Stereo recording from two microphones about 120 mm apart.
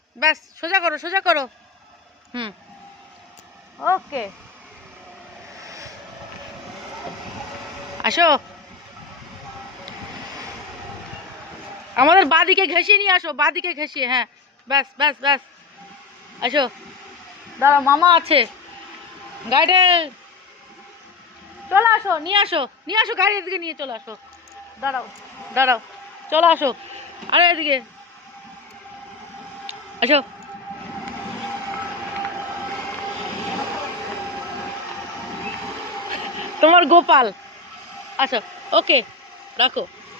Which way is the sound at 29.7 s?
60° right (ahead or behind).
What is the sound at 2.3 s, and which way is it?
A woman's voice, 45° right (ahead or behind).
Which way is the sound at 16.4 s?
40° right (ahead or behind).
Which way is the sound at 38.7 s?
60° right (ahead or behind).